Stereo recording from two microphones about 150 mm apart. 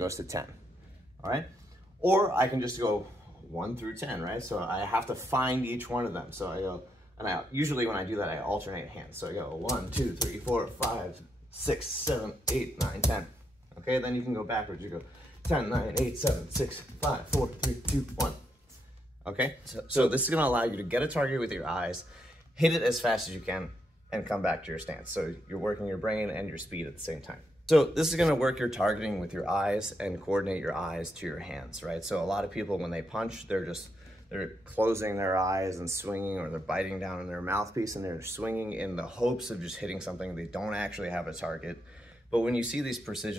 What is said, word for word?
goes to ten, all right? Or I can just go one through ten, right? So I have to find each one of them. So I go, and I usually when I do that, I alternate hands. So I go one, two, three, four, five, six, seven, eight, nine, ten. Okay, then you can go backwards. You go ten, nine, eight, seven, six, five, four, three, two, one. Okay, so, so this is gonna allow you to get a target with your eyes, hit it as fast as you can, and come back to your stance. So you're working your brain and your speed at the same time. So this is gonna work your targeting with your eyes and coordinate your eyes to your hands, right? So a lot of people, when they punch, they're just, they're closing their eyes and swinging, or they're biting down in their mouthpiece and they're swinging in the hopes of just hitting something. They don't actually have a target. But when you see these precision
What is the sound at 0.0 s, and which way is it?
Speech, 20° right (ahead or behind).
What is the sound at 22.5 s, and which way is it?
Speech, centre (ahead or behind).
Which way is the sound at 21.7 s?
5° right (ahead or behind).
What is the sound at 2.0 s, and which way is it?
Speech, 15° right (ahead or behind).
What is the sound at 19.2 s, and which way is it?
Speech, 10° right (ahead or behind).